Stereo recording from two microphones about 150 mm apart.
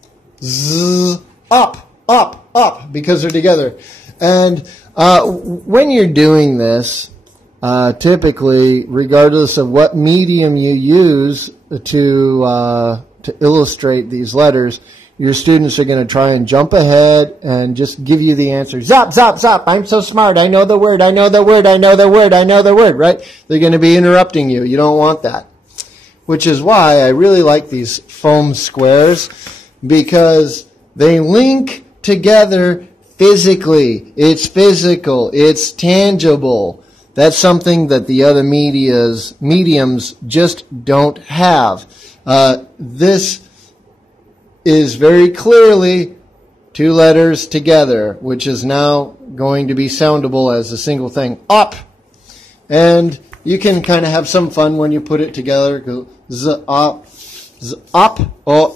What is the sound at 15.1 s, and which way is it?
Speech, 30° right (ahead or behind).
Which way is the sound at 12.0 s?
30° right (ahead or behind).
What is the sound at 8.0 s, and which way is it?
Speech, 30° right (ahead or behind).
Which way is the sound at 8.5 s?
40° right (ahead or behind).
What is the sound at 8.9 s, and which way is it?
Speech, 20° right (ahead or behind).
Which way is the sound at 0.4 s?
20° left (ahead or behind).